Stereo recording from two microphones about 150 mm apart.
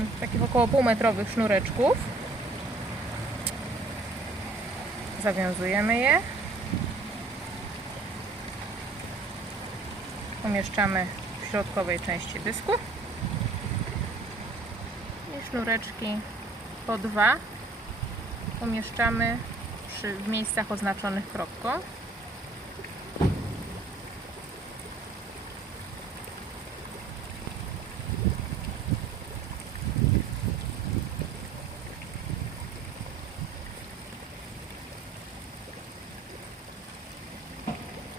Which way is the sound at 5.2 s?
15° right (ahead or behind).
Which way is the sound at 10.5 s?
15° right (ahead or behind).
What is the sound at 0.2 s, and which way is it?
Speech, 10° right (ahead or behind).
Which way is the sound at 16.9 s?
15° right (ahead or behind).